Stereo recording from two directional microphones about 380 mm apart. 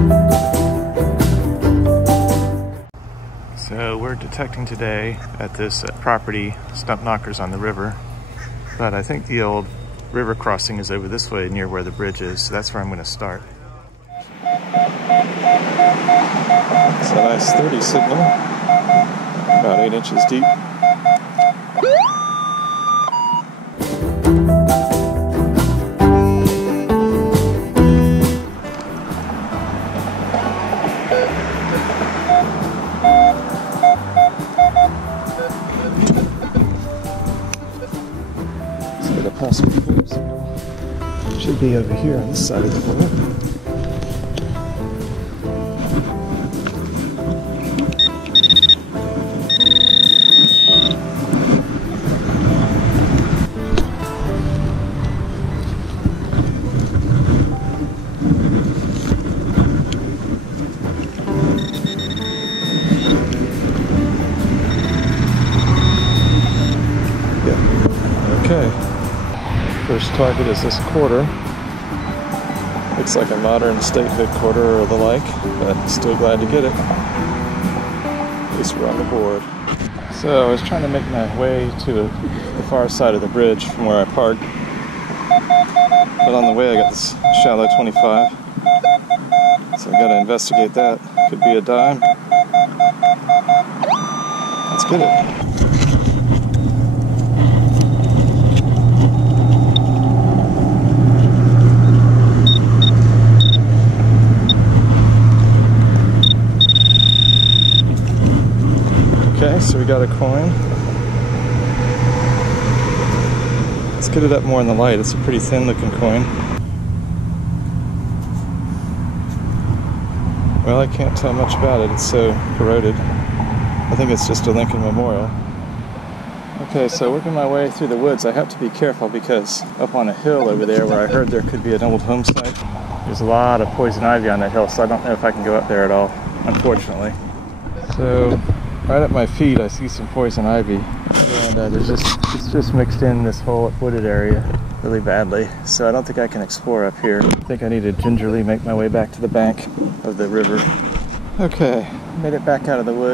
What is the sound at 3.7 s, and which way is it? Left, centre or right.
Speech, centre.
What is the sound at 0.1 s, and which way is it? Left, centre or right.
Music, centre.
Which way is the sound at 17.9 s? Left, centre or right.
Centre.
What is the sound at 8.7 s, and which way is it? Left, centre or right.
Speech, centre.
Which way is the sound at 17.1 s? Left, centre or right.
Centre.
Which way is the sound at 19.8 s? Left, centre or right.
Centre.